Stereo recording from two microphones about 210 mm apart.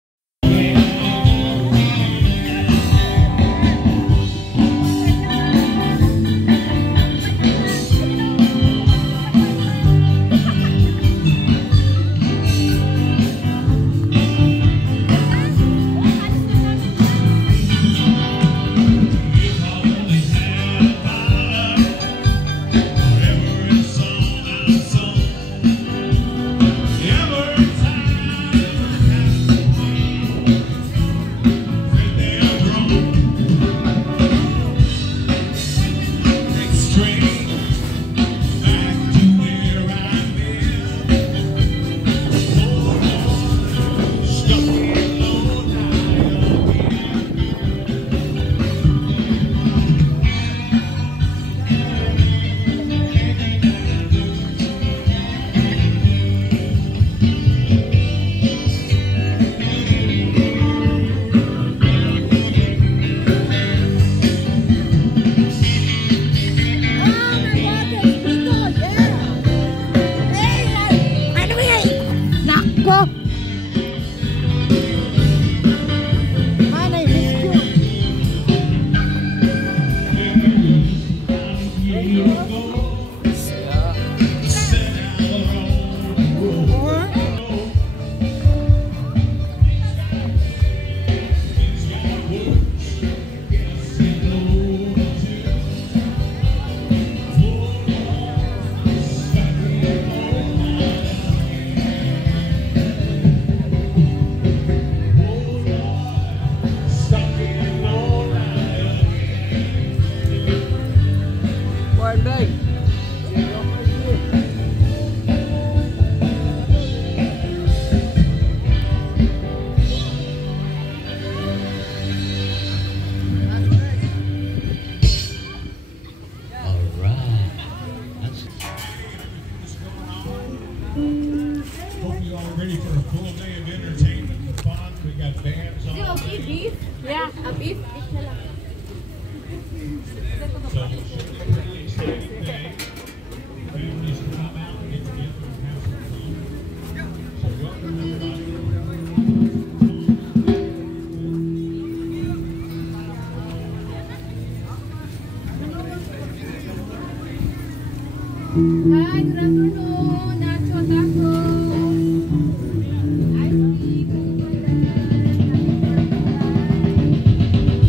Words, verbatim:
Yeah, a beef. Hi, good afternoon. Nacho Taco.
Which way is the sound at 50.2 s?
55° left (ahead or behind).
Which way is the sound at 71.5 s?
20° left (ahead or behind).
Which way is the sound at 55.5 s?
50° left (ahead or behind).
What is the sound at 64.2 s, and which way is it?
Music, 45° left (ahead or behind).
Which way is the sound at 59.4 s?
55° left (ahead or behind).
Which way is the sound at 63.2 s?
60° left (ahead or behind).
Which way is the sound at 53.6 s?
50° left (ahead or behind).